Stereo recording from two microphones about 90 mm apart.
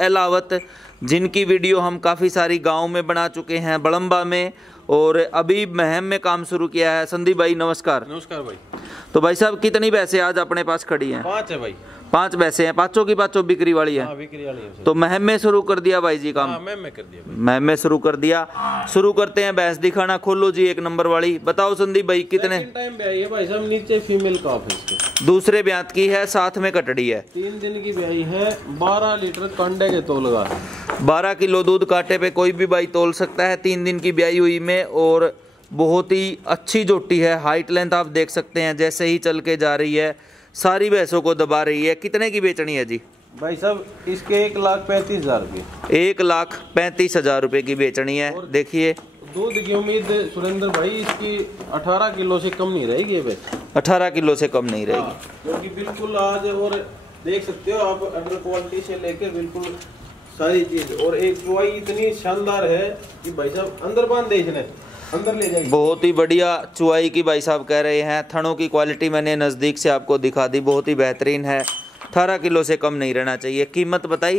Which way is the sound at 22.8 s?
60° right (ahead or behind).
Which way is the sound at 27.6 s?
65° right (ahead or behind).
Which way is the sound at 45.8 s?
5° left (ahead or behind).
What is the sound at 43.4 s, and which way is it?
Speech, 30° right (ahead or behind).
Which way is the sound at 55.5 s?
25° right (ahead or behind).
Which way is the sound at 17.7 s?
20° left (ahead or behind).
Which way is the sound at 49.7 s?
60° right (ahead or behind).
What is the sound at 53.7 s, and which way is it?
Speech, 5° left (ahead or behind).